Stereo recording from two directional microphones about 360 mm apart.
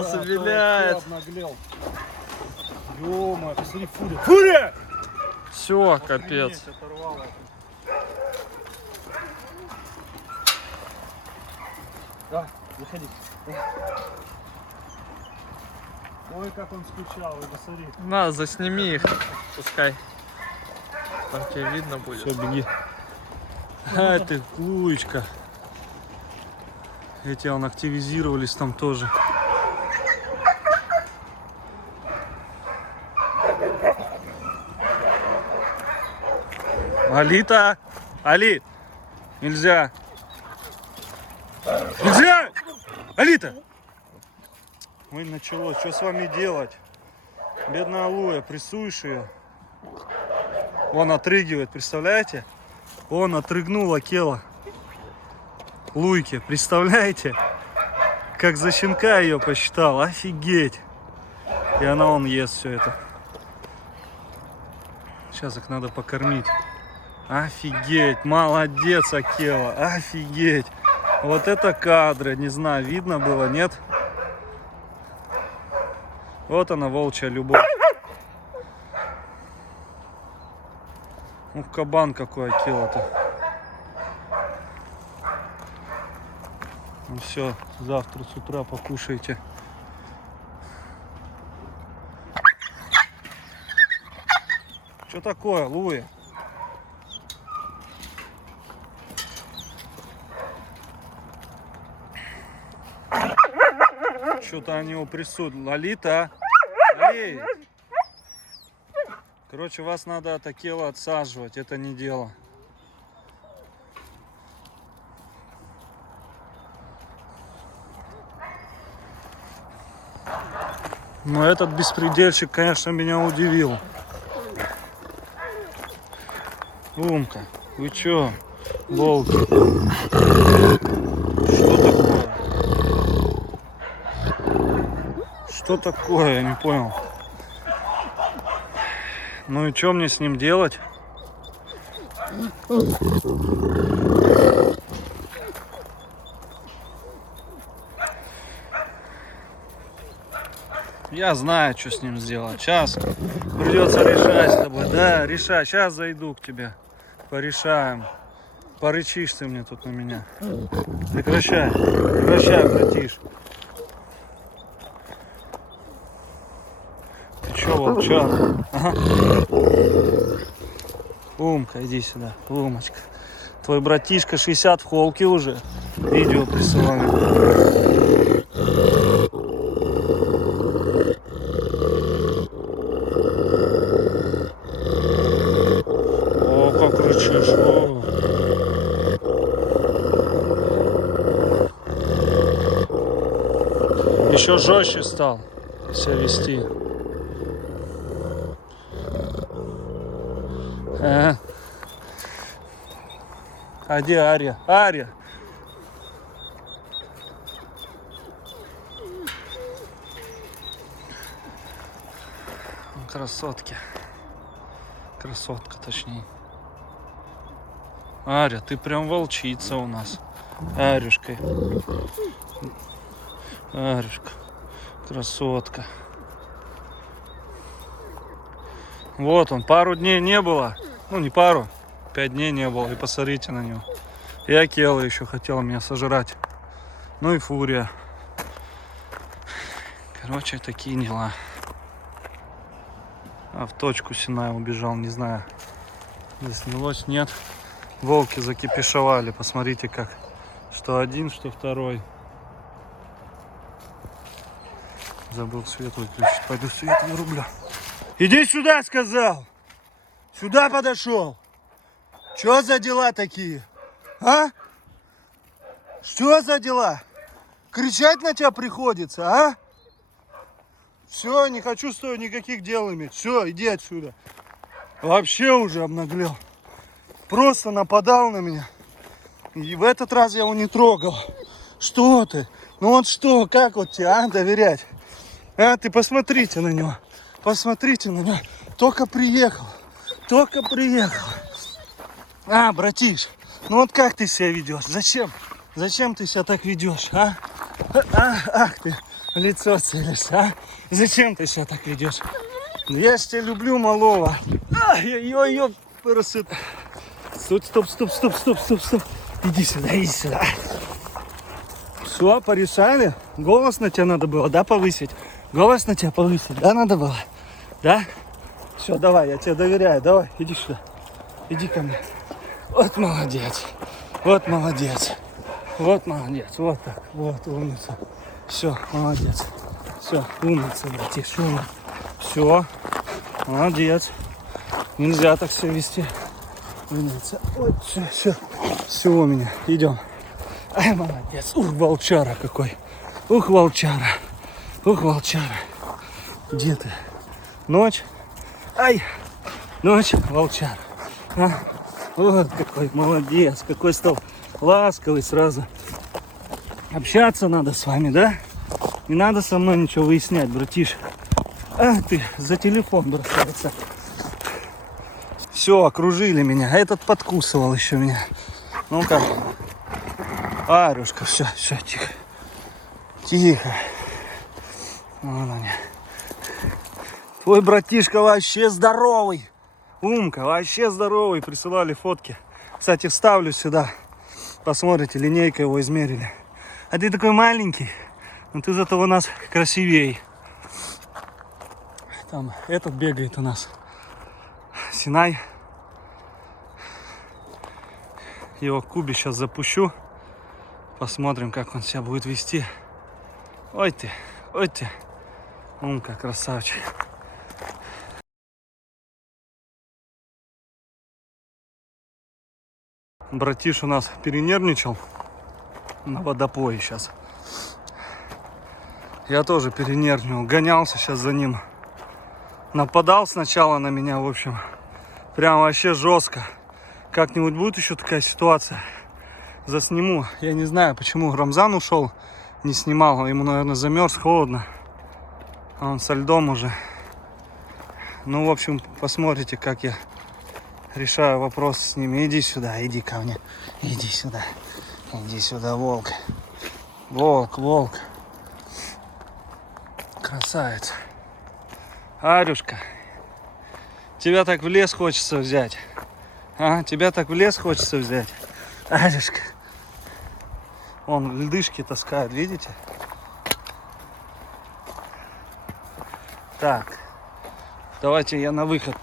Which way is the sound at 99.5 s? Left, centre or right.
Centre.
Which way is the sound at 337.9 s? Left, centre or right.
Centre.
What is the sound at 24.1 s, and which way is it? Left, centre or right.
Speech, centre.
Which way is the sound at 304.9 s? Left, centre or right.
Centre.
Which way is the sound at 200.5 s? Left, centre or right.
Centre.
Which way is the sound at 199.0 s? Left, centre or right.
Centre.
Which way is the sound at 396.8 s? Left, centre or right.
Centre.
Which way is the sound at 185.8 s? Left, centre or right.
Left.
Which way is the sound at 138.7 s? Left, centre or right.
Centre.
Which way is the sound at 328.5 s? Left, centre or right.
Centre.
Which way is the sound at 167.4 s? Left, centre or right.
Centre.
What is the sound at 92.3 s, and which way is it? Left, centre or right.
Dog, centre.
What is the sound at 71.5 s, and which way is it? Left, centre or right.
Speech, centre.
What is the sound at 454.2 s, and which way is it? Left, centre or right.
Speech, centre.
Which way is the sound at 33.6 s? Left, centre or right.
Centre.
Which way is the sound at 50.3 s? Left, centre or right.
Right.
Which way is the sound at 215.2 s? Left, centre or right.
Centre.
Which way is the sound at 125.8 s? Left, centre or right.
Centre.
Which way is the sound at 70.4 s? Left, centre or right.
Centre.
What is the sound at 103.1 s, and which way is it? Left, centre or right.
Dog, centre.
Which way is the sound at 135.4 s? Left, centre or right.
Centre.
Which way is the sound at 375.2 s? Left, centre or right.
Centre.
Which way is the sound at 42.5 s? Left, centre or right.
Centre.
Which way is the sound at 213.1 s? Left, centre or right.
Centre.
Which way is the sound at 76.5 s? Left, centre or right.
Centre.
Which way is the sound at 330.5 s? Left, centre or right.
Centre.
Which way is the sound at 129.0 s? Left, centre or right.
Centre.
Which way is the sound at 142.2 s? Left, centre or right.
Centre.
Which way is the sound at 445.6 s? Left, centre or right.
Centre.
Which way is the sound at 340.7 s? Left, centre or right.
Centre.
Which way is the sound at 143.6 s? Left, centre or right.
Centre.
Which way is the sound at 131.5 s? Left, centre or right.
Centre.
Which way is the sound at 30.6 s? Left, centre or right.
Centre.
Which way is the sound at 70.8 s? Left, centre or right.
Centre.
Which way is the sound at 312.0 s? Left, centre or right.
Centre.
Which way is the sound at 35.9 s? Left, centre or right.
Right.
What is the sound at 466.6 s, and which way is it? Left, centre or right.
Speech, centre.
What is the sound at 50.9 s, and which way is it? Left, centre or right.
Speech, centre.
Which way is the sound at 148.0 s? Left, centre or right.
Centre.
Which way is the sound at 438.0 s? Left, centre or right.
Centre.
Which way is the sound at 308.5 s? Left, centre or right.
Centre.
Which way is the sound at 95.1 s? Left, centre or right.
Centre.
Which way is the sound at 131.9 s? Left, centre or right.
Centre.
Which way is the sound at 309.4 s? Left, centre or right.
Centre.